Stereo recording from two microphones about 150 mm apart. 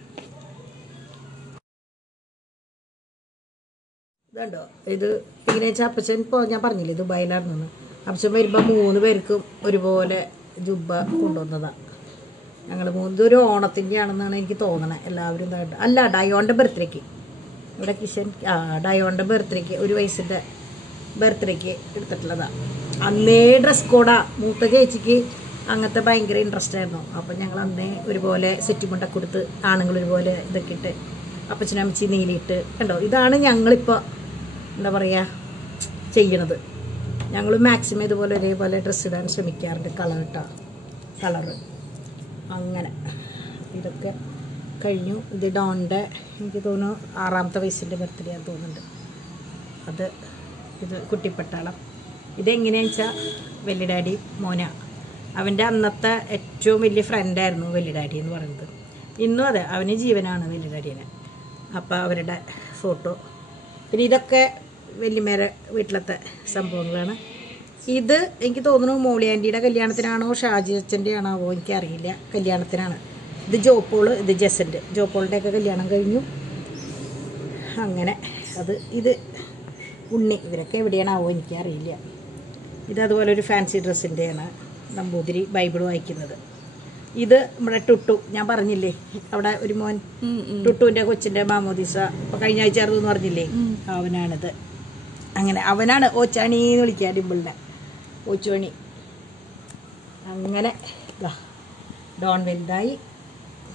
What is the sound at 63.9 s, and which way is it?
A woman's voice, 25° left (ahead or behind).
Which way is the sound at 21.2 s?
20° left (ahead or behind).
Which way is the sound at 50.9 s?
20° left (ahead or behind).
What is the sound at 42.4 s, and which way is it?
Speech, 25° left (ahead or behind).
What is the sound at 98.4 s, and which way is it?
Speech, 35° left (ahead or behind).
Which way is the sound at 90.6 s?
15° left (ahead or behind).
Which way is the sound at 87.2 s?
10° left (ahead or behind).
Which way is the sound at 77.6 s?
15° left (ahead or behind).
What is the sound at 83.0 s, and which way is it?
Speech, 10° left (ahead or behind).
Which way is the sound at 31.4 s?
20° left (ahead or behind).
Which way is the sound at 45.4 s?
30° left (ahead or behind).